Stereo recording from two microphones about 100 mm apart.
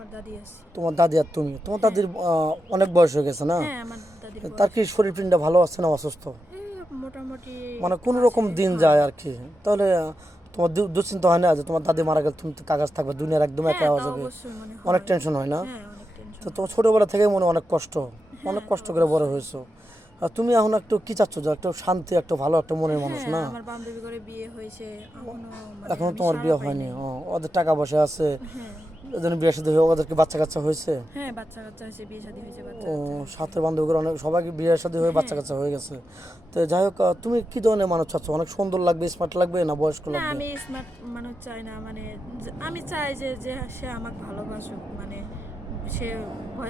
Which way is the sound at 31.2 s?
20° right (ahead or behind).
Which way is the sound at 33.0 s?
30° right (ahead or behind).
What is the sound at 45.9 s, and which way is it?
Speech, 20° right (ahead or behind).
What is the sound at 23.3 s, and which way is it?
Speech, 30° right (ahead or behind).